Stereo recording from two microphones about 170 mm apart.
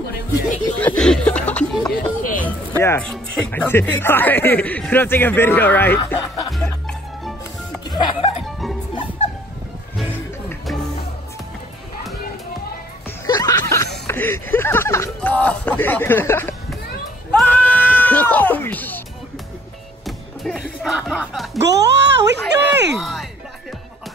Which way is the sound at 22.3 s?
85° right.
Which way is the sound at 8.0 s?
30° left (ahead or behind).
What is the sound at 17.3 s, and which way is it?
Music, 10° left (ahead or behind).